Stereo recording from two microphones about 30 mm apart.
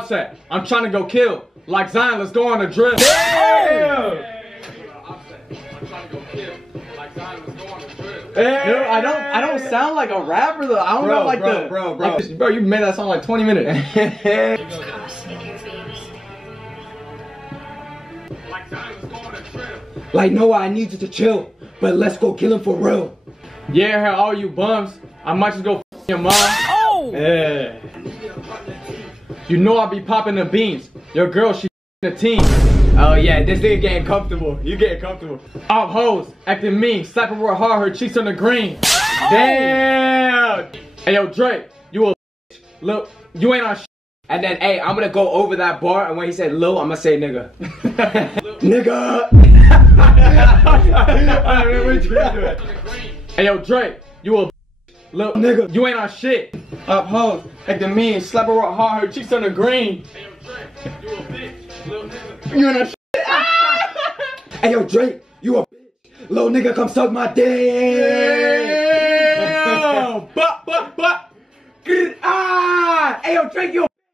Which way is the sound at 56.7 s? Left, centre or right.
Centre.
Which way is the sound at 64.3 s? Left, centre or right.
Centre.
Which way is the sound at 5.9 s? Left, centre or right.
Centre.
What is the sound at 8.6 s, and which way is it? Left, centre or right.
Speech, centre.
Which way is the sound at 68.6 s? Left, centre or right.
Right.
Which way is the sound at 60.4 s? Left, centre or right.
Centre.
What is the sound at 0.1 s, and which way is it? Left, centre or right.
Speech, centre.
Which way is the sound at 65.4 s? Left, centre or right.
Centre.